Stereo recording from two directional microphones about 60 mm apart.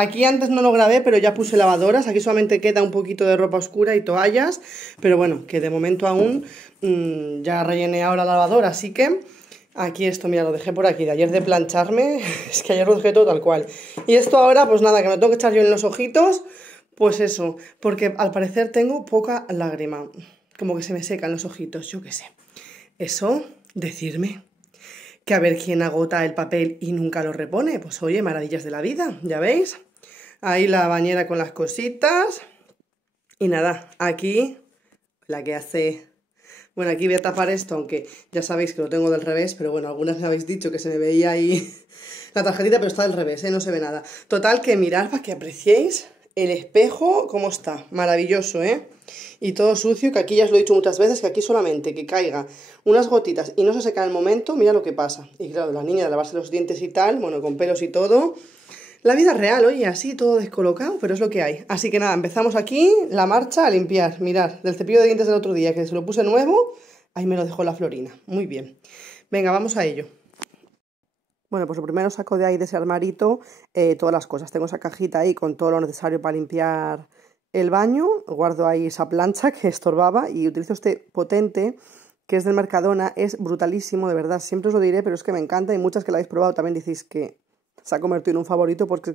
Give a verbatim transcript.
Aquí antes no lo grabé, pero ya puse lavadoras. Aquí solamente queda un poquito de ropa oscura y toallas. Pero bueno, que de momento aún mmm, ya rellené ahora la lavadora. Así que aquí esto, mira, lo dejé por aquí. De ayer de plancharme, es que ayer lo dejé todo tal cual. Y esto ahora, pues nada, que me tengo que echar yo en los ojitos. Pues eso, porque al parecer tengo poca lágrima. Como que se me secan los ojitos, yo qué sé. Eso, decirme que a ver quién agota el papel y nunca lo repone. Pues oye, maravillas de la vida, ¿ya veis? Ahí la bañera con las cositas. Y nada, aquí la que hace... Bueno, aquí voy a tapar esto, aunque ya sabéis que lo tengo del revés. Pero bueno, algunas me habéis dicho que se me veía ahí la tarjetita, pero está del revés, ¿eh? No se ve nada. Total, que mirad para que apreciéis el espejo, cómo está. Maravilloso, ¿eh? Y todo sucio, que aquí ya os lo he dicho muchas veces, que aquí solamente que caiga unas gotitas y no se seca en el momento, mira lo que pasa. Y claro, la niña de lavarse los dientes y tal, bueno, con pelos y todo... La vida real, oye, así todo descolocado, pero es lo que hay. Así que nada, empezamos aquí la marcha a limpiar. Mirad, del cepillo de dientes del otro día, que se lo puse nuevo, ahí me lo dejó la Florina. Muy bien. Venga, vamos a ello. Bueno, pues lo primero saco de ahí, de ese armarito, eh, todas las cosas. Tengo esa cajita ahí con todo lo necesario para limpiar el baño. Guardo ahí esa plancha que estorbaba y utilizo este potente, que es del Mercadona. Es brutalísimo, de verdad. Siempre os lo diré, pero es que me encanta y muchas que la habéis probado también decís que... se ha convertido en un favorito porque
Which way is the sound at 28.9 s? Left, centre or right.
Left.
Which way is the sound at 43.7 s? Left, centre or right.
Left.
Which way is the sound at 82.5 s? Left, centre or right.
Right.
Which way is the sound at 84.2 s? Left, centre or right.
Right.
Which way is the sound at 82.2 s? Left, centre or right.
Right.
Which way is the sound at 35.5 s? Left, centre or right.
Left.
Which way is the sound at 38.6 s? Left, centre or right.
Left.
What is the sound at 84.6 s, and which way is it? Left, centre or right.
Speech, right.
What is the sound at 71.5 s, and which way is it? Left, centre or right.
Speech, right.